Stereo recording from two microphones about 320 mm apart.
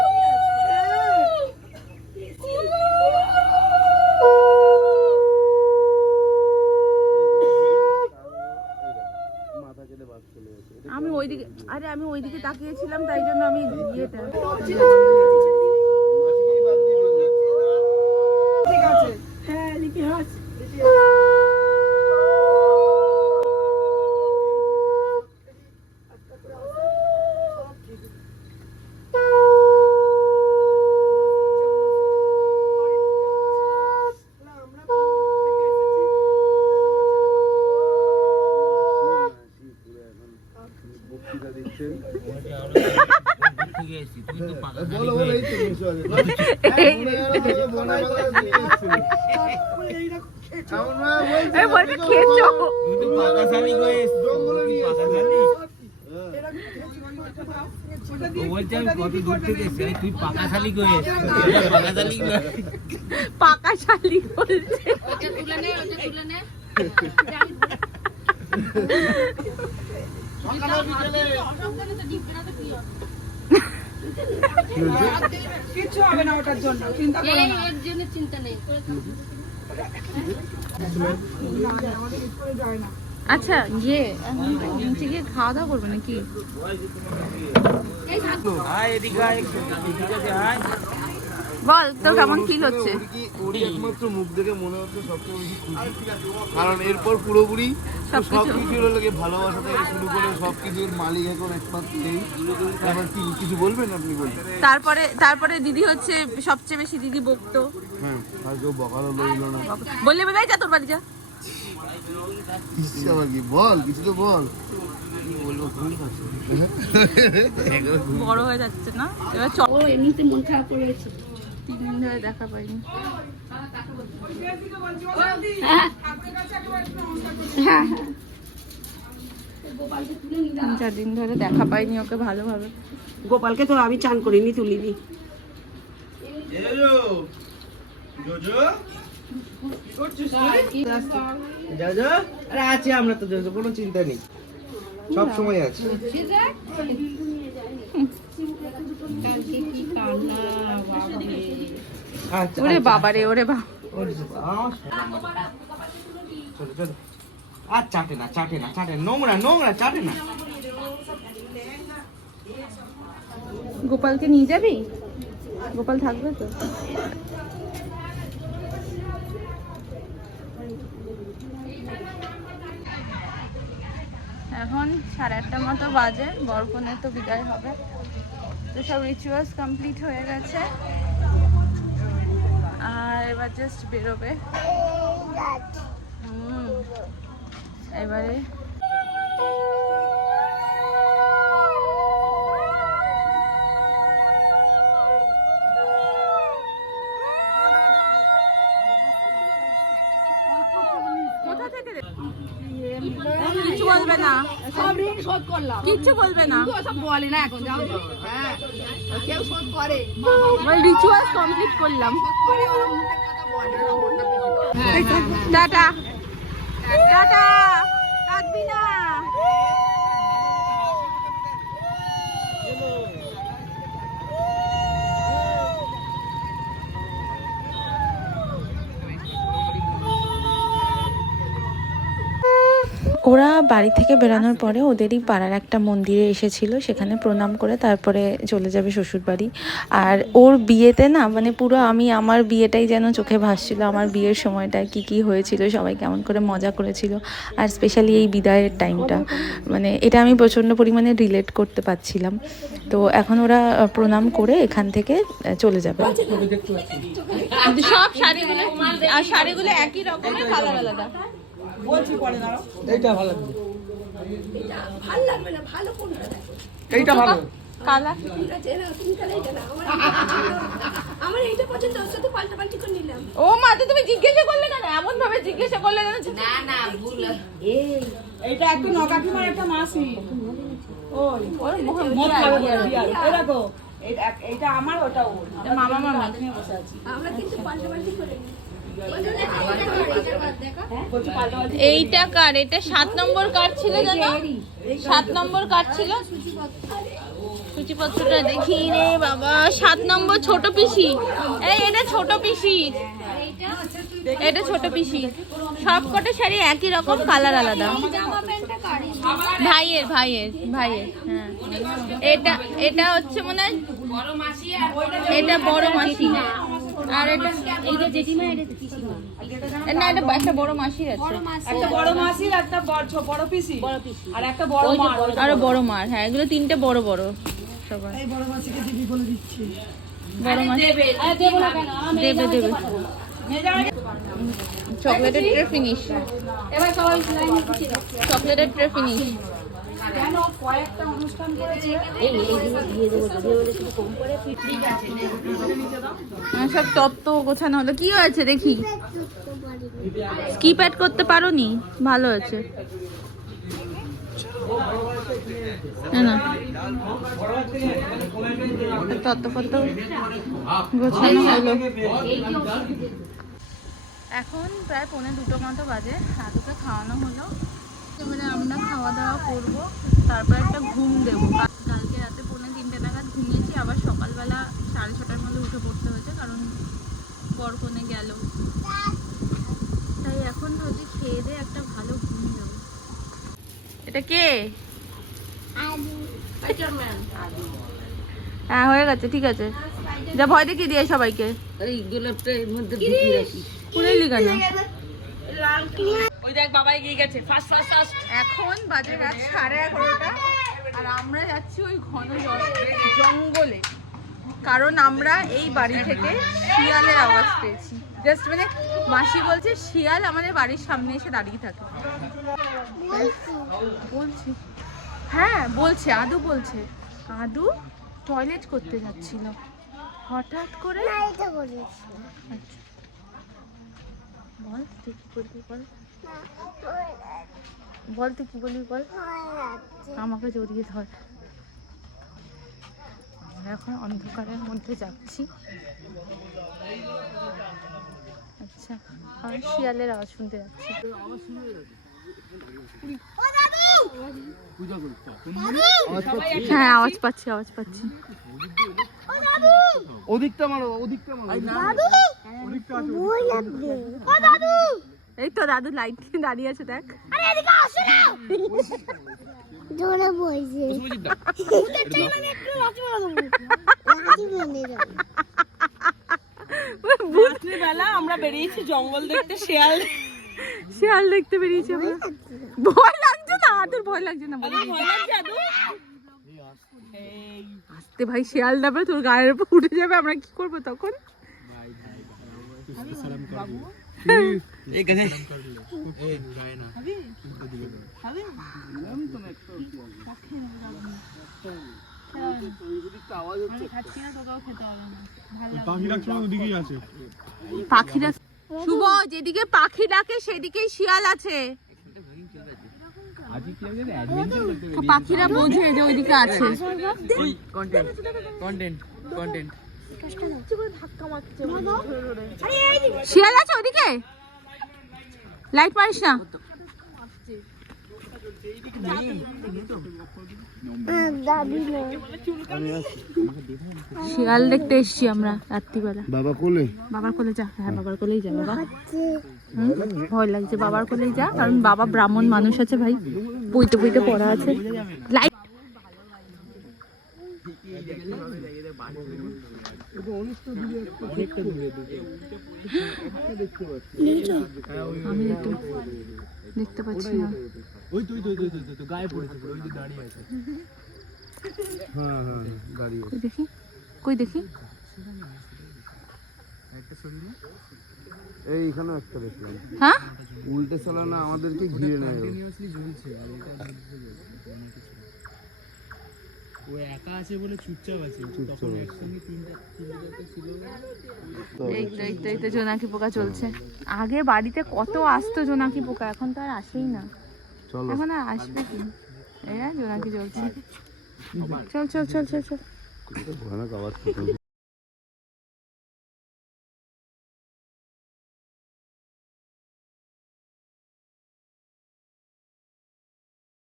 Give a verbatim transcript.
আমি ওইদিকে আরে আমি ওইদিকে তাকিয়েছিলাম তাই জন্য আমি ইয়েটা ঠিক আছে হ্যাঁ ইতিহাস তুই পাকাশালি করে পাকাশালি পাকাশালি বলছে তুলে নে ওটা তুলে নে সকালে বিকেলে সকালে তো ডিপটা তো কি হবে কিছু হবে না ওটার জন্য চিন্তা করো না এর জন্য চিন্তা নেই আমাদের স্কুলে যায় না আচ্ছা ইয়ে নিচে গিয়ে খাওয়া দাওয়া করবে নাকি বল তোর কেমন ফিল হচ্ছে একমাত্র মুখ দেখে মনে হচ্ছে সবচেয়ে বেশি খুশি কারণ এরপর পুরোপুরি সবকিছুর লাগে ভালোবাসা থেকে শুরু করে সবকিছুর মালিক এখন একমাত্র এই এখন কি কিছু বলবেন আপনি বলবেন তারপরে তারপরে দিদি হচ্ছে সবচেয়ে বেশি দিদি বকতো হ্যাঁ আর কেউ বকারও লইল না বললে ভাই যা তোর বাড়ি যা ইচ্ছা কি বল কিছু তো বল বড় হয়ে যাচ্ছে না এবার চলো এমনিতে মন খারাপ করে গেছে তিন দিন ধরে দেখা পাইনি চার দিন ধরে দেখা পাইনি ওকে ভালোভাবে গোপালকে তো আমি চান করিনি তুলিনি আছে আমরা তো কোনো চিন্তা নেই সব সময় আছে ওরে বাবা রে ওরে বাবা আর চাটে না চাটে না চাটে নোংরা নোংরা চাটে না গোপালকে নিয়ে যাবি গোপাল থাকবে তো এখন সাড়ে আটটার মতো বাজে বরকনের তো বিদায় হবে তো সব রিচুয়ালস কমপ্লিট হয়ে গেছে আর এবার জাস্ট বেরোবে হুম এবারে কিচ্ছু বলবে না সব ঋণ শোধ করলাম কিচ্ছু বলবে না সব বলে না এখন যাও হ্যাঁ কেউ শোধ করে রিচুয়ালস কমপ্লিট করলাম টাটা টাটা কাটবি না ওরা বাড়ি থেকে বেরানোর পরে ওদেরই পাড়ার একটা মন্দিরে এসেছিল সেখানে প্রণাম করে তারপরে চলে যাবে শ্বশুর বাড়ি আর ওর বিয়েতে না মানে পুরো আমি আমার বিয়েটাই যেন চোখে ভাসছিল আমার বিয়ের সময়টা কি কি হয়েছিল সবাই কেমন করে মজা করেছিল আর স্পেশালি এই বিদায়ের টাইমটা মানে এটা আমি প্রচণ্ড পরিমাণে রিলেট করতে পারছিলাম তো এখন ওরা প্রণাম করে এখান থেকে চলে যাবে সব শাড়িগুলো আর শাড়িগুলো একই রকমের কালার আলাদা বলছি পরে দাঁড়াও এইটা ভালো লাগবে এটা ভালো লাগবে না ভালো কোনটা এইটা ভালো কালা ঠিক আছে না তুমি কালা এটা না আমার এইটা পছন্দ হচ্ছে তো পাল্টা পাল্টি করে নিলাম ও মা তো তুমি জিজ্ঞাসা করলে কেন এমন ভাবে জিজ্ঞাসা করলে না না না ভুল এই এইটা একটু নকাকিমার একটা মাসি ওই ওর মুখে মত লাগিয়ে দিয়া এই দেখো এইটা এইটা আমার ওটা ওর মামা মামা নিয়ে বসে আছি আমরা কিন্তু পাল্টা পাল্টি করে এইটা কার এটা সাত নম্বর কার ছিল জানো সাত নম্বর কার ছিল কুচিপত্রটা দেখি রে বাবা। সাত নম্বর ছোট পিসি। এই এটা ছোট পিসি, এটা ছোট পিসি। সব কটা শাড়ি একই রকম, কালার আলাদা। ভাইয়ের ভাইয়ের ভাইয়ের হ্যাঁ। এটা এটা হচ্ছে মনে হয় এটা বড় মাসি, আর এটা এই যে জেঠিমা, এটা পিসিমা। না এটা একটা বড় মাসির আছে, একটা বড় মাসির, একটা বড় পিসি, বড় পিসি, আর একটা বড় মার, আর বড় মার। হ্যাঁ এগুলো তিনটে বড় বড় সবাই। এই বড় মাসিকে দিবি বলে দিচ্ছি। বড় মাসি দেবে, আরে দেব না কেন, দেবে দেবে। চকলেটের ট্রে ফিনিশ। এবার সবাই লাইনে পিছিয়ে দাও। চকলেটের ট্রে ফিনিশ। কেন কয়েকটা অনুষ্ঠান করেছে, এই এইগুলো দিয়ে দেব, যদি বলে শুধু কম করে ফিফটি আছে নিচে দাও। হ্যাঁ সব তত্ত্ব গোছানো হলো। কি হয়েছে দেখি, স্কিপ অ্যাড করতে পারোনি? ভালো আছে না, তত্ত্ব ফত্ত্ব গোছানো হলো। এখন প্রায় পৌনে দুটো মতো বাজে। দাদুকে খাওয়ানো হলো, এবারে আমরা খাওয়া দাওয়া করবো, তারপর একটা ঘুম দেবো। কালকে রাতে পৌনে তিনটে নাগাদ ঘুমিয়েছি, আবার সকালবেলা সাড়ে ছটার মধ্যে উঠে পড়তে হয়েছে, কারণ বরকনে গেল। তাই এখন ভাবছি খেয়ে দিয়ে একটা ভালো ঘুম দেবো। এটা কে? হ্যাঁ হয়ে গেছে, ঠিক আছে। যা ভয় দেখিয়ে দিয়ে সবাইকে। এখন বাজে রাত সাড়ে এগারোটা, আর আমরা যাচ্ছি ওই ঘন জঙ্গলে, কারণ আমরা এই বাড়ি থেকে শিয়ালের আওয়াজ পেয়েছি। জাস্ট মানে মাসি বলছে শিয়াল আমাদের বাড়ির সামনে এসে দাঁড়িয়ে থাকে। বলছি হ্যাঁ বলছে, আদু বলছে আদু টয়লেট করতে যাচ্ছিল, হঠাৎ করে বল তুই কি করবি বল, বল তুই কি বলবি বল। আমাকে জড়িয়ে ধর। আমরা এখন অন্ধকারের মধ্যে যাচ্ছি। আচ্ছা আমি শিয়ালের আওয়াজ শুনতে যাচ্ছি। হ্যাঁ আওয়াজ পাচ্ছি, আওয়াজ পাচ্ছি। ওদিকটা মারো, ওদিকটা মারো। এই তো দাদু লাইট দাঁড়িয়ে আছে, দেখ। আরে এদিকে আসো না, জোরে বইছে। একটু লাঠি মারো, লাঠি মেরে দাও। রাত্রি বেলা আমরা বেরিয়েছি জঙ্গল দেখতে, শিয়াল শিয়াল দেখতে বেরিয়েছি আমরা। ভয় লাগছে না আদুর? ভয় লাগছে না? ভয় লাগছে আদু? আস্তে ভাই, শিয়াল যাবে তোর গায়ের উপর উঠে যাবে, আমরা কি করবো তখন? পাখিরা শুভ যেদিকে পাখি ডাকে সেদিকেই শিয়াল আছে। পাখিরা বোঝে যে ওইদিকে আছে। কন্টেন্ট কন্টেন্ট কন্টেন্ট শিয়াল আছে ওইদিকে। লাইট মারিস না। শিয়াল দেখতে এসছি আমরা রাত্রিবেলা। বাবা কোলে, বাবার কোলে যা। হ্যাঁ বাবার কোলেই যা বাবা। ভয় লাগছে, বাবার কোলেই যা, কারণ বাবা ব্রাহ্মণ মানুষ আছে ভাই, বইতে বইতে পড়া আছে। লাইট আমি দেখতে পাচ্ছি না। ওই তো ওই তো ওই তো গায়ে পড়েছে, ওই যে দাঁড়িয়ে আছে। হ্যাঁ হ্যাঁ দাঁড়িয়ে আছে। দেখি কই দেখি, একটা সরিয়ে এই এখানে একটা দেখলাম। হ্যাঁ উল্টে চালানা আমাদেরকে ঘিরে নেয়, কন্টিনিউয়াসলি জ্বলছে। আর এটা ও একা আছে বলে চুপচাপ আছে, তখন একসঙ্গে তিনটা তিনটা ছিল। এই তো এই তো এই তো জোনাকি পোকা চলছে। আগে বাড়িতে কত আসতো জোনাকি পোকা, এখন তো আর আসেই না। এখন আর আসবে কি? এই জোনাকি চলছে। চল চল চল চল চল। ভয়ানক আওয়াজ।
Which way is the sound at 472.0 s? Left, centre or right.
Centre.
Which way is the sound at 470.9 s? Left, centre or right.
Centre.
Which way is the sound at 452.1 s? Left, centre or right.
Left.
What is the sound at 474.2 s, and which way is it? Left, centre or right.
Speech, centre.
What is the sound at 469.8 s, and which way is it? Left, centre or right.
Speech, left.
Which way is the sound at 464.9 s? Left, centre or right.
Centre.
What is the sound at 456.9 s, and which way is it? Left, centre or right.
Speech, centre.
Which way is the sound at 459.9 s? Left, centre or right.
Centre.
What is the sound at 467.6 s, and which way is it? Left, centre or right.
Speech, centre.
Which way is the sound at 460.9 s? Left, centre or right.
Left.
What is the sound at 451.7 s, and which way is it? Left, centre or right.
Speech, centre.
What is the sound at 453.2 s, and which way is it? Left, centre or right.
Speech, centre.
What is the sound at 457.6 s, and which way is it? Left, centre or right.
Speech, centre.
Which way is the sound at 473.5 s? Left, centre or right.
Centre.